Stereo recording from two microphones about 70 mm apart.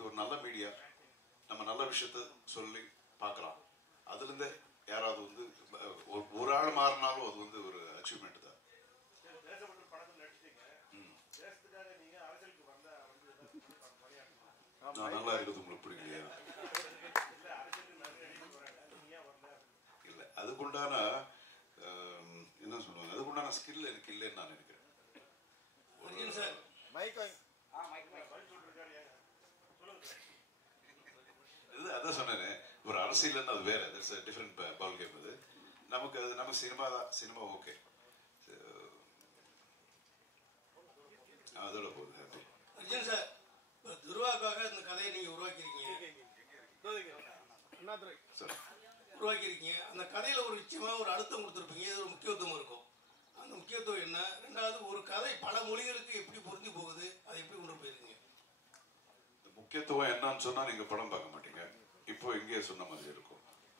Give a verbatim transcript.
ஒரு நல்ல மீடியா, நம்ம நல்ல விஷயத்த சொல்லி பார்க்கலாம். அதுலேருந்தே யாராவது வந்து ஒரு ஆள் மாறினாலும் அது வந்து ஒரு அச்சீவ்மெண்ட் தான். நல்லா இருக்குது, உங்களுக்கு பிடிக்கலையா? இல்லை, அதுக்குண்டான என்ன சொல்லுவாங்க, அதுக்குண்டான ஸ்கில் எனக்கு இல்லைன்னு நான் நினைக்கிறேன். அதான் சொன்னேன், ஒரு அரசியல் அது வேற, டிஃப்ரெண்ட் பால் கேம். அது நமக்கு அது நம்ம சினிமா தான், சினிமா ஓகே, அதோட போகுது. அர்ஜுன் சார், துருவாக்காக இந்த கதையை நீங்க உருவாக்கிருக்கீங்க, உருவாக்கிருக்கீங்க. அந்த கதையில ஒரு நிச்சயமா ஒரு அழுத்தம் கொடுத்துருப்பீங்க, இது ஒரு முக்கியத்துவம் இருக்கும். அந்த முக்கியத்துவம் என்ன? ரெண்டாவது, ஒரு கதை பல மொழிகளுக்கு எப்படி பொருந்தி போகுது, அதை எப்படி கொண்டு போயிருக்கீங்க? முக்கியத்துவம் என்னன்னு சொன்னா நீங்க படம் பார்க்க மாட்டீங்க. இப்போ இங்கே சொன்ன மாதிரி இருக்கும்.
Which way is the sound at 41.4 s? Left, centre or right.
Left.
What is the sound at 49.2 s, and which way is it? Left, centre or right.
A man's voice, left.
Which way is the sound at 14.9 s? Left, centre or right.
Left.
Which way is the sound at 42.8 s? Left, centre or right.
Left.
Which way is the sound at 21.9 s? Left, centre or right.
Left.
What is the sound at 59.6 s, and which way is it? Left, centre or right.
A man's voice, left.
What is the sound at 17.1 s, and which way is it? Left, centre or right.
Clapping, left.